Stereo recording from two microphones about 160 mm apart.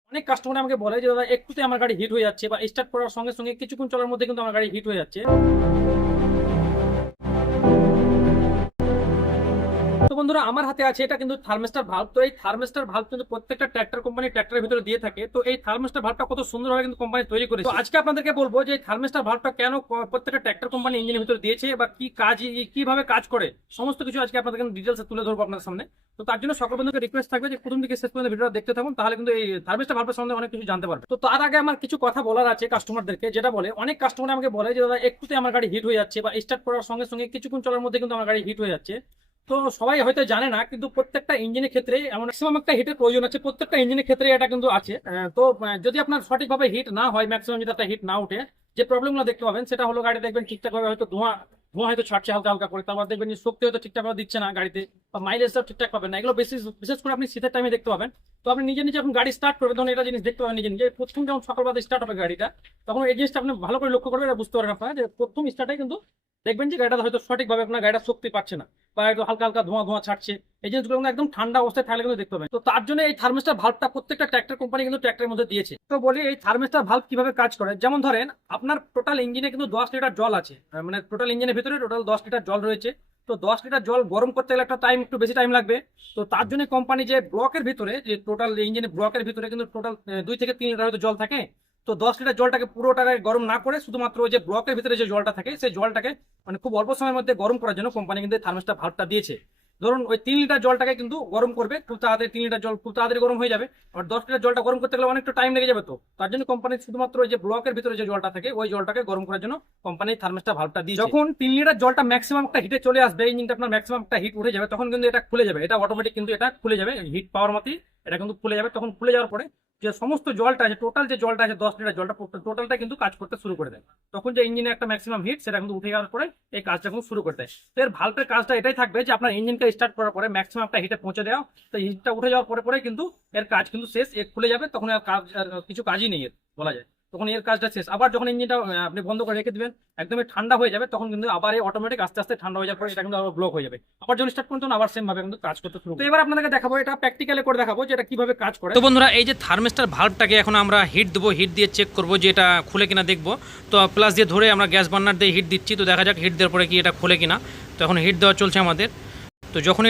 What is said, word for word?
অনেক কাস্টমার আমাকে বলে যে দাদা একটুতে আমার গাড়ি হিট হয়ে যাচ্ছে বা স্টার্ট করার সঙ্গে সঙ্গে কিছুক্ষণ চলার মধ্যে কিন্তু আমার গাড়ি হিট হয়ে যাচ্ছে। তো বন্ধুরা আমার হাতে আছে এটা কিন্তু থার্মিস্টর ভালভ। তো এই থার্মিস্টর ভালভ কিন্তু প্রত্যেকটা ট্র্যাক্টর কোম্পানি ট্র্যাক্টরের ভিতরে দিয়ে থাকে। তো এই থার্মিস্টর ভালভটা কত সুন্দরভাবে কিন্তু কোম্পানি তৈরি করেছে। তো আজকে আপনাদেরকে বলবো যে এই থার্মিস্টর ভালভটা কেন প্রত্যেকটা ট্র্যাক্টর কোম্পানি ইঞ্জিনের ভিতরে দিয়েছে বা কি কাজ কিভাবে কাজ করে সমস্ত কিছু আজকে আপনাদের ডিটেলসে তুলে ধরবো আপনাদের সামনে। তো তার জন্য সকল বন্ধুকে রিকোয়েস্ট থাকবে যে প্রথম থেকে শেষ পর্যন্ত ভিডিওটা দেখতে থাকুন, তাহলে কিন্তু এই থার্মিস্টর ভালভের সম্বন্ধে অনেক কিছু জানতে পারবে। তো তার আগে আমার কিছু কথা বলার আছে কাস্টমারদেরকে, যেটা বলে অনেক কাস্টমার আমাকে বলে যে দাদা একটুতে আমার গাড়ি হিট হয়ে যাচ্ছে বা স্টার্ট করার সঙ্গে সঙ্গে কিছুক্ষণ চলার মধ্যে কিন্তু আমার গাড়ি হিট হয়ে যাচ্ছে। তো সবাই হয়তো জানে না, কিন্তু প্রত্যেকটা ইঞ্জিনের ক্ষেত্রে এমন ম্যাক্সিমাম একটা হিটের প্রয়োজন আছে, প্রত্যেকটা ইঞ্জিনের ক্ষেত্রে এটা কিন্তু আছে। তো যদি আপনার সঠিকভাবে হিট না হয়, ম্যাক্সিমাম যদি একটা হিট না উঠে, যে প্রবলেমগুলো দেখতে পাবেন সেটা হলো গাড়ি দেখবেন ঠিকঠাকভাবে হয়তো ধোঁয়া ধোঁয়া হয়তো ছাড়ছে হালকা হালকা করে, তারপর দেখবেন শক্তি হয়তো ঠিকঠাকভাবে দিচ্ছে না গাড়িতে, বা মাইলেজটাও ঠিকঠাক পাবেন না। এগুলো বেশি বিশেষ করে আপনি শীতের টাইমে দেখতে পাবেন। তো আপনি নিজে নিজে যখন গাড়ি স্টার্ট করবেন তখন এটা জিনিস দেখতে পাবেন নিজে নিজে। প্রথম যখন সকালবেলা স্টার্ট হবে গাড়িটা, তখন এই জিনিসটা আপনি ভালো করে লক্ষ্য করবেন, এটা বুঝতে পারবেন আপনারা যে প্রথম স্টার্টে কিন্তু দেখবেন যে গাড়িটা হয়তো সঠিকভাবে আপনার গাড়িটা শক্তি পাচ্ছে না, বা একটু হালকা হালকা ধোঁয়া ধোঁয়া ছাড়ছে। এই জিনিসগুলো একদম ঠান্ডা অবস্থায় থাকলে কিন্তু দেখতে পাবেন। তো তার জন্য এই থার্মিস্টর ভালভটা প্রত্যেকটা ট্র্যাক্টর কোম্পানি কিন্তু ট্র্যাক্টরের মধ্যে দিয়েছে। তো বলি এই থার্মিস্টর ভালভ কিভাবে কাজ করে। যেমন ধরেন আপনার টোটাল ইঞ্জিনে কিন্তু দশ লিটার জল আছে, মানে টোটাল ইঞ্জিনের ভিতরে টোটাল দশ লিটার জল রয়েছে। তো দশ লিটার জল গরম করতে গেলে একটা টাইম একটু বেশি টাইম লাগবে। তো তার জন্য কোম্পানি যে ব্লকের ভিতরে যে টোটাল ইঞ্জিনের ব্লকের ভিতরে কিন্তু টোটাল দুই থেকে তিন লিটার হয়তো জল থাকে। তো দশ লিটার জলটাকে পুরোটাকে গরম না করে শুধুমাত্র ওই যে ব্লকের ভিতরে যে জলটা থাকে সেই জলটাকে মানে খুব অল্প সময়ের মধ্যে গরম করার জন্য কোম্পানি কিন্তু থার্মিস্টর ভালভটা দিয়েছে। ধরুন ওই তিন লিটার জলটাকে কিন্তু গরম করবে খুব তাড়াতাড়ি, তিন লিটার জল খুব তাড়াতাড়ি গরম হয়ে যাবে। আর দশ লিটার জলটা গরম করতে গেলে অনেকটা টাইম লেগে যাবে। তো তার জন্য কোম্পানি শুধুমাত্র ওই যে ব্লকের ভিতরে যে জলটা থাকে ওই জলটাকে গরম করার জন্য কোম্পানি থার্মিস্টর ভালভটা দিয়েছে। যখন তিন লিটার জলটা ম্যাক্সিমাম একটা হিটে চলে আসবে, ইঞ্জিনটা আপনার ম্যাক্সিমাম একটা হিট উঠে যাবে, তখন কিন্তু এটা খুলে যাবে। এটা অটোমেটিক কিন্তু এটা খুলে যাবে, হিট পাওয়ার মতোই এটা কিন্তু খুলে যাবে। তখন খুলে যাওয়ার পরে যে সমস্ত জলটা আছে, টোটাল যে জলটা আছে দশ লিটার জলটা টোটালটা কিন্তু কাজ করতে শুরু করে দেয়। তখন যে ইঞ্জিনে একটা ম্যাক্সিমাম হিট সেটা কিন্তু উঠে যাওয়ার পরে এই কাজটা কিন্তু শুরু করে দেয়। তো এর ভালভের কাজটা এটাই থাকবে যে আপনার ইঞ্জিনকে স্টার্ট করার পরে ম্যাক্সিমাম একটা হিটে পৌঁছে দেওয়া। তো হিটটা উঠে যাওয়ার পরে পরে কিন্তু এর কাজ কিন্তু শেষ, এর খুলে যাবে। তখন আর কাজ কিছু কাজই নেই এর বলা যায়, তখন এর কাজটা শেষ। আবার যখন ইঞ্জিনটা আপনি বন্ধ করে রেখে দেবেন, একদমই ঠান্ডা হয়ে যাবে, তখন কিন্তু আবার এই অটোমেটিক আস্তে আস্তে ঠান্ডা হয়ে যাওয়ার পরে এটা কিন্তু আবার ব্লক হয়ে যাবে। আবার যখন স্টার্ট করুন আবার সেম ভাবে কিন্তু কাজ করতে শুরু। তো এবার আপনাদেরকে দেখাবো, এটা প্র্যাকটিক্যালি করে দেখাবো যে এটা কিভাবে কাজ করে। তো বন্ধুরা এই যে থার্মিস্টর ভালভটাকে এখন আমরা হিট দেবো, হিট দিয়ে চেক করবো যে এটা খুলে কিনা দেখবো। তো প্লাস দিয়ে ধরে আমরা গ্যাস বার্নার দিয়ে হিট দিচ্ছি। তো দেখা যাক হিট দেওয়ার পরে কি এটা খুলে কিনা। তো এখন হিট দেওয়া চলছে আমাদের। তো যখন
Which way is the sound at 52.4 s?
15° left (ahead or behind).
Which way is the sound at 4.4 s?
30° left (ahead or behind).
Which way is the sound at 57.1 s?
5° left (ahead or behind).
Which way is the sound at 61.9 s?
Centre (ahead or behind).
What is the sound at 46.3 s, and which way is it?
Speech, 5° left (ahead or behind).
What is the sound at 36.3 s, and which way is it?
Speech, 25° left (ahead or behind).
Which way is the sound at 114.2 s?
5° left (ahead or behind).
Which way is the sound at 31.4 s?
30° left (ahead or behind).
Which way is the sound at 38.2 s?
30° left (ahead or behind).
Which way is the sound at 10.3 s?
10° left (ahead or behind).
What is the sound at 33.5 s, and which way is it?
Speech, 30° left (ahead or behind).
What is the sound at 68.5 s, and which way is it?
Speech, centre (ahead or behind).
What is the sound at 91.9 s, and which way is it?
Speech, 5° left (ahead or behind).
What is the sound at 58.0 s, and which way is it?
Speech, 35° left (ahead or behind).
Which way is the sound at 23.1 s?
5° left (ahead or behind).